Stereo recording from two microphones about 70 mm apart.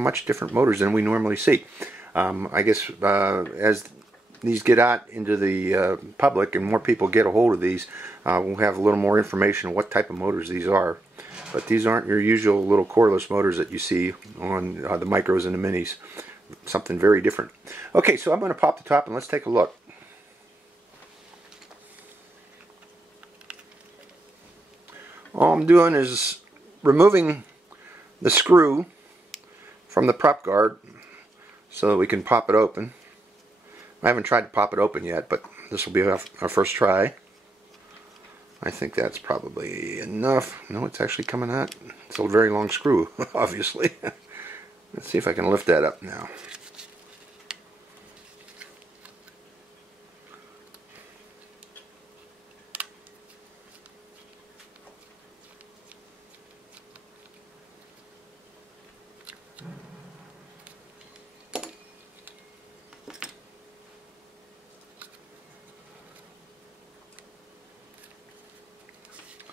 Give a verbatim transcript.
much different motors than we normally see. Um, I guess uh, as these get out into the uh, public and more people get a hold of these, uh, we'll have a little more information on what type of motors these are. But these aren't your usual little coreless motors that you see on uh, the micros and the minis. Something very different. Okay, so I'm going to pop the top and let's take a look. All I'm doing is removing the screw from the prop guard so that we can pop it open. I haven't tried to pop it open yet, but this will be our, our first try. I think that's probably enough. No, it's actually coming out. It's a very long screw, obviously. Let's see if I can lift that up now.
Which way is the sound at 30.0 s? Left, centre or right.
Right.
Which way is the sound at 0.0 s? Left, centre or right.
Right.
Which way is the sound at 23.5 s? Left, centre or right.
Centre.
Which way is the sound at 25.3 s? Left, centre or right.
Right.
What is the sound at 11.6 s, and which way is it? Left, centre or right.
Speech, right.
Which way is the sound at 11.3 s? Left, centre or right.
Centre.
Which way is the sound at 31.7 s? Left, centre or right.
Right.